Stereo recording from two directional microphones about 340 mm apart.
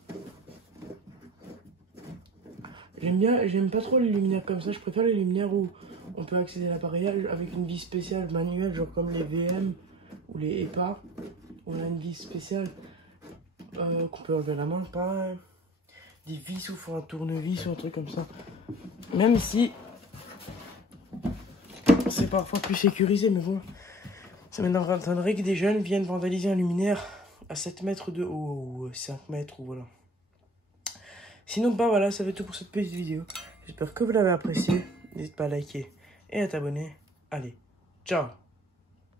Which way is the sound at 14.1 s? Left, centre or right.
Centre.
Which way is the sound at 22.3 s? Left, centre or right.
Left.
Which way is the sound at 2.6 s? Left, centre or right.
Centre.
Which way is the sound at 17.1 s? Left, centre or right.
Centre.